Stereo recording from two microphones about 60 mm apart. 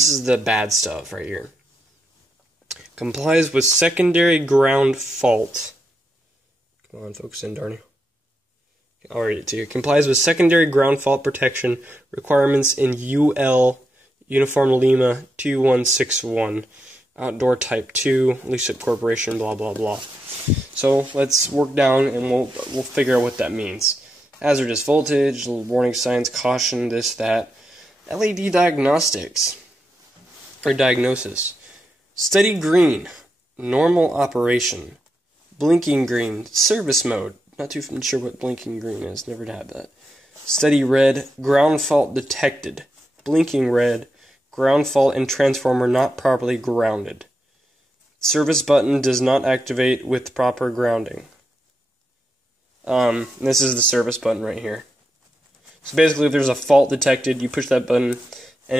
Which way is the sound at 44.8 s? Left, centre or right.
Centre.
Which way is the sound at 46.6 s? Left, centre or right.
Centre.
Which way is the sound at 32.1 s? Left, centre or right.
Centre.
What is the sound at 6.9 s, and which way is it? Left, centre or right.
Speech, centre.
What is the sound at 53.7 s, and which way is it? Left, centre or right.
Speech, centre.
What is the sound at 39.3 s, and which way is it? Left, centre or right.
Speech, centre.